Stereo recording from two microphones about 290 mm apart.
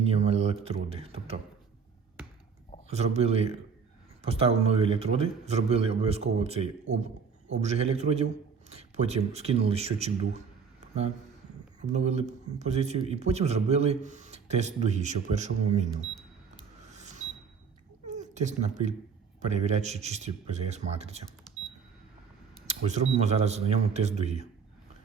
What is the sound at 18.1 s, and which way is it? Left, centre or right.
A man's voice, right.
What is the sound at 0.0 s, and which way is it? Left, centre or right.
A man's voice, right.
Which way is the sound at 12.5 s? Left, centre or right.
Right.